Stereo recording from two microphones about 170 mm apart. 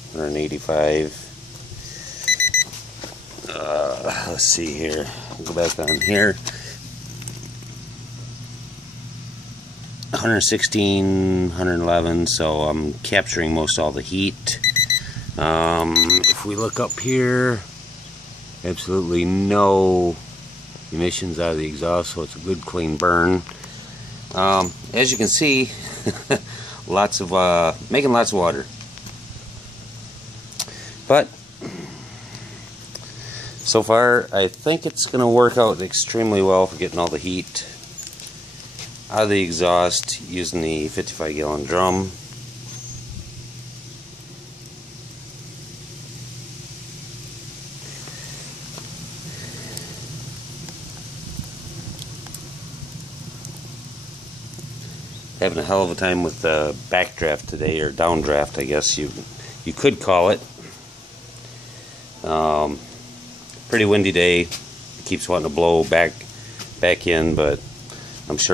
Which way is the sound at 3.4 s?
Centre (ahead or behind).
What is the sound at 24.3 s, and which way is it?
Speech, 10° right (ahead or behind).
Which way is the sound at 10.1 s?
Centre (ahead or behind).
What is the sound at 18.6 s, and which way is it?
Speech, centre (ahead or behind).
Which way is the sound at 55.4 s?
20° left (ahead or behind).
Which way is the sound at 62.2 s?
Centre (ahead or behind).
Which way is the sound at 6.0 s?
10° left (ahead or behind).